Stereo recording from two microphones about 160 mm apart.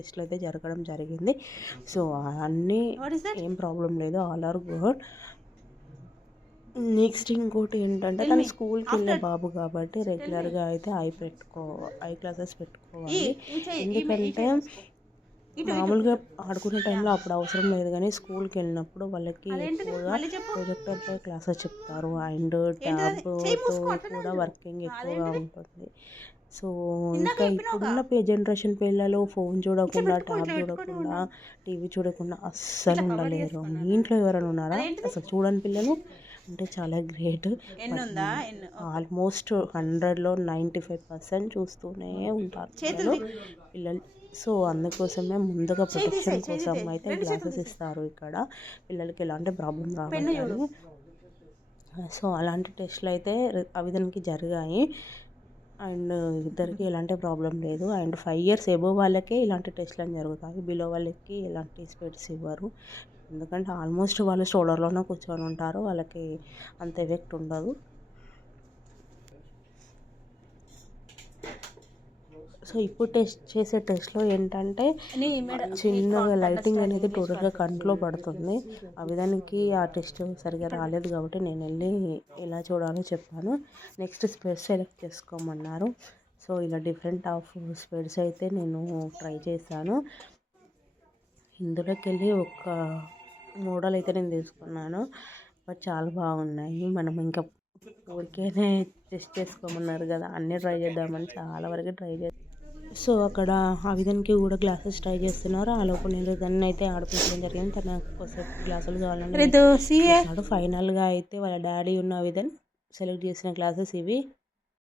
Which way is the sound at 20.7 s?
20° left (ahead or behind).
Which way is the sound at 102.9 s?
30° left (ahead or behind).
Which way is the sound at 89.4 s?
15° left (ahead or behind).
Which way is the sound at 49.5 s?
10° left (ahead or behind).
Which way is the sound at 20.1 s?
5° left (ahead or behind).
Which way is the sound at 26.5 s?
10° left (ahead or behind).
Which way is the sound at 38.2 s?
5° left (ahead or behind).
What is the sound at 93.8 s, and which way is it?
A woman's voice, 15° left (ahead or behind).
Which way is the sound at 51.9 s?
20° left (ahead or behind).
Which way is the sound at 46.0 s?
15° left (ahead or behind).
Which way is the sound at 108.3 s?
10° left (ahead or behind).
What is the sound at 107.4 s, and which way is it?
A woman's voice, 30° left (ahead or behind).